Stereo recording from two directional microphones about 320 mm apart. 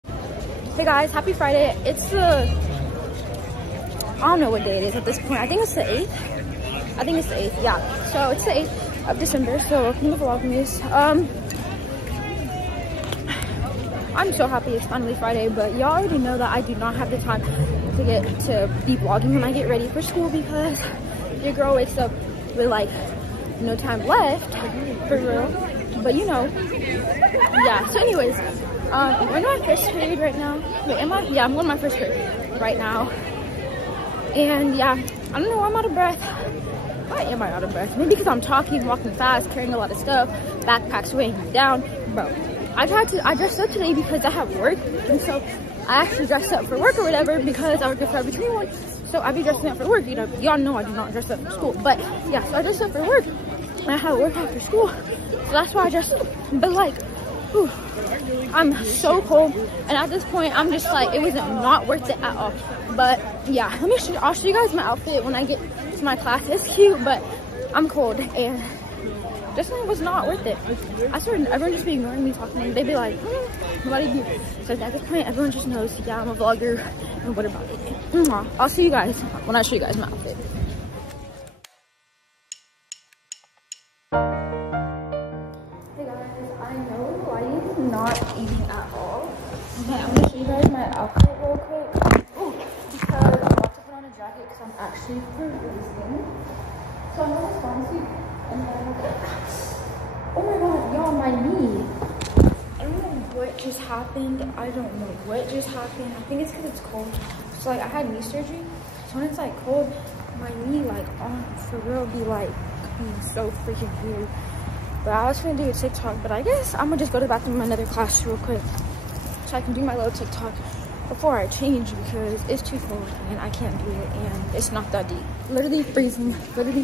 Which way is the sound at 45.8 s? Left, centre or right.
Centre.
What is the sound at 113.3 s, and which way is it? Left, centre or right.
Speech, centre.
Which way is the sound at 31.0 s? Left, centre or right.
Centre.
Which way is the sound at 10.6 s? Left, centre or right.
Centre.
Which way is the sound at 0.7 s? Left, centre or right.
Centre.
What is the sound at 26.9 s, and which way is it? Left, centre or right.
Speech, right.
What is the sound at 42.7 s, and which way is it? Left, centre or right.
Speech, centre.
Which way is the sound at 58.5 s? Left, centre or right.
Centre.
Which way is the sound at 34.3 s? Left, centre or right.
Centre.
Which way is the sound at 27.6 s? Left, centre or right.
Centre.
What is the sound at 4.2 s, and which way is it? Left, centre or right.
A woman's voice, centre.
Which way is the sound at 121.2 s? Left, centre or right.
Centre.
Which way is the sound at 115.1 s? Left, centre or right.
Centre.